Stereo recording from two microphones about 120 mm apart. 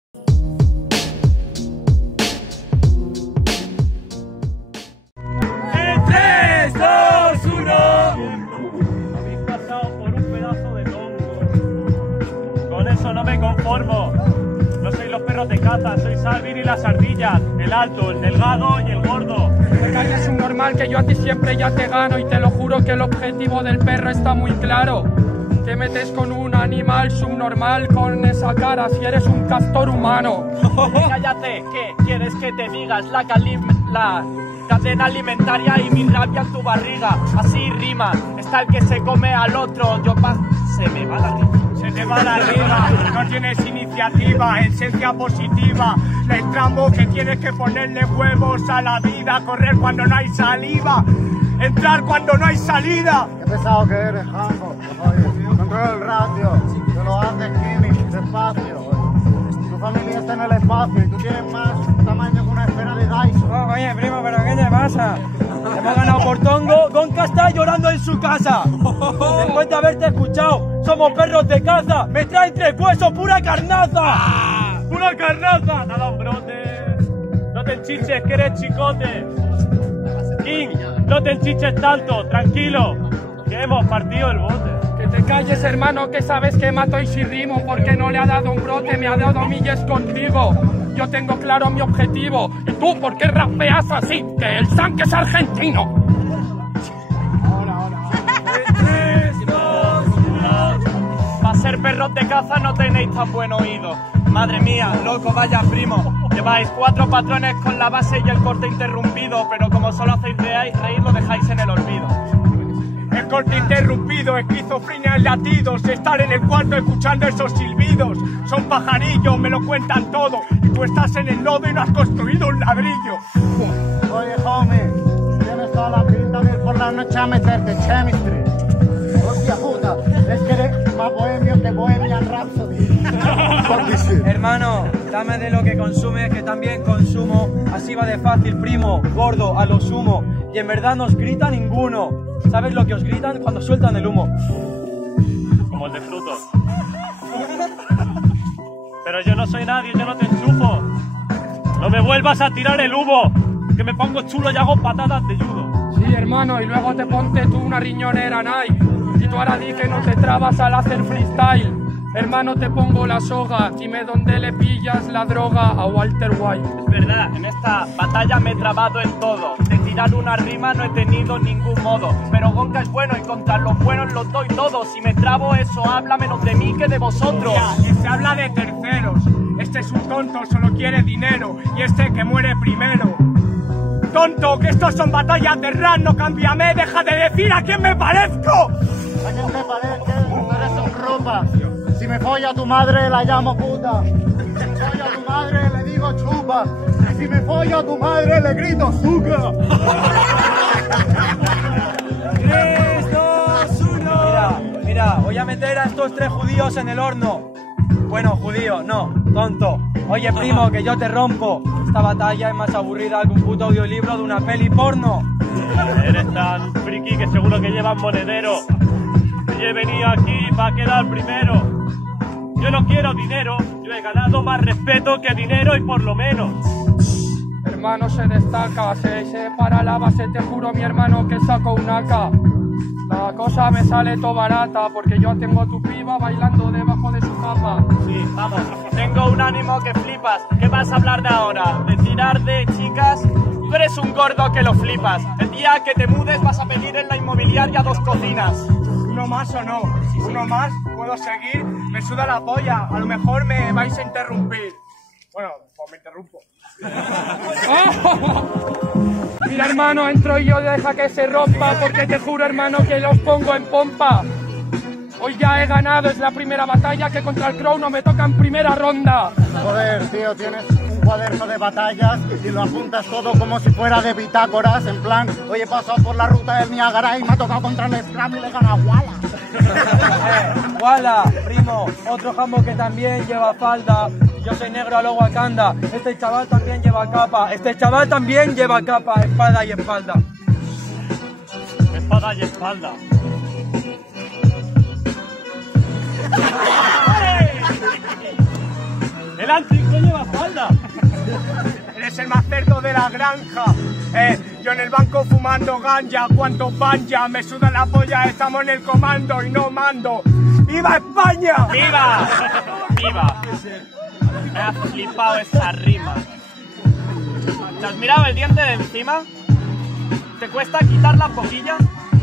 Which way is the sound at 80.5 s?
5° left (ahead or behind).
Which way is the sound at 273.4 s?
10° left (ahead or behind).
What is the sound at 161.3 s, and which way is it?
Music, 10° left (ahead or behind).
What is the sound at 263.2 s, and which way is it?
Speech, 10° left (ahead or behind).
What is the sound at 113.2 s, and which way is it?
Music, 10° left (ahead or behind).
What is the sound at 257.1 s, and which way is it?
Speech, 80° left.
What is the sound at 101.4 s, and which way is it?
Music, 15° left (ahead or behind).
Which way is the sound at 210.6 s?
5° left (ahead or behind).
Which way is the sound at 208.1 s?
Centre (ahead or behind).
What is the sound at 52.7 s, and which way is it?
Speech, 10° left (ahead or behind).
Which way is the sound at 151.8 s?
Centre (ahead or behind).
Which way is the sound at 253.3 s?
5° left (ahead or behind).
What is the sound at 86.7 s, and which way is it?
Speech, centre (ahead or behind).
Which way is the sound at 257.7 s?
85° right.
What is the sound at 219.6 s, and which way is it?
Music, 10° left (ahead or behind).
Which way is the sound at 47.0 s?
5° left (ahead or behind).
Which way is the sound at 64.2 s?
15° left (ahead or behind).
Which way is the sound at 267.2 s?
15° left (ahead or behind).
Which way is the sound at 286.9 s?
20° left (ahead or behind).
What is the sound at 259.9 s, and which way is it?
Speech, centre (ahead or behind).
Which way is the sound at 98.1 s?
25° left (ahead or behind).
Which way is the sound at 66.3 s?
10° left (ahead or behind).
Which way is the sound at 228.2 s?
5° left (ahead or behind).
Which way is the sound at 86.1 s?
15° left (ahead or behind).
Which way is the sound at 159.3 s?
5° left (ahead or behind).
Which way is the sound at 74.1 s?
60° left (ahead or behind).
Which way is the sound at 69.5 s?
15° left (ahead or behind).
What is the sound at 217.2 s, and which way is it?
Music, 10° left (ahead or behind).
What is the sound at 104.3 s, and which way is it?
Speech, 15° left (ahead or behind).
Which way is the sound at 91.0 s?
20° left (ahead or behind).